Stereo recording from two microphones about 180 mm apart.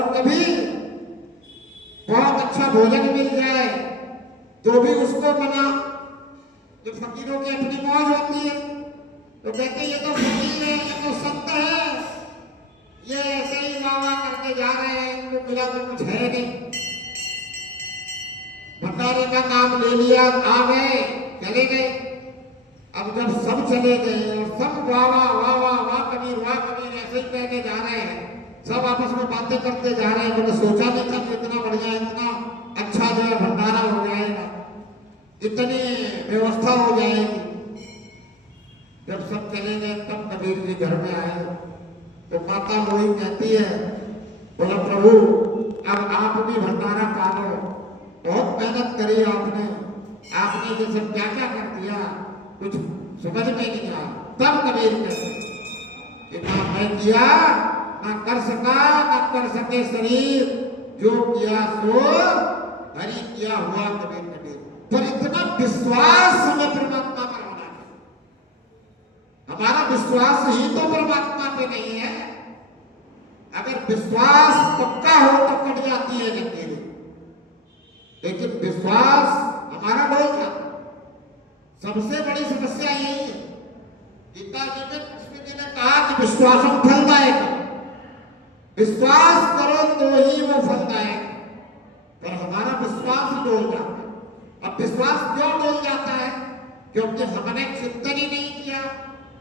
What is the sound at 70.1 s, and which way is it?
A woman's voice, 70° right (ahead or behind).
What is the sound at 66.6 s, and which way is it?
Music, 70° right (ahead or behind).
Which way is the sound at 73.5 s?
70° right (ahead or behind).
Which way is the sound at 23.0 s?
70° right (ahead or behind).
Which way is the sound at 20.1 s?
65° right (ahead or behind).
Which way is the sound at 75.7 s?
70° right (ahead or behind).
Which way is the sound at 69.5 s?
70° right (ahead or behind).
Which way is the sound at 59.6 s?
70° right (ahead or behind).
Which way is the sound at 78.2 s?
70° right (ahead or behind).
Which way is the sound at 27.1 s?
70° right (ahead or behind).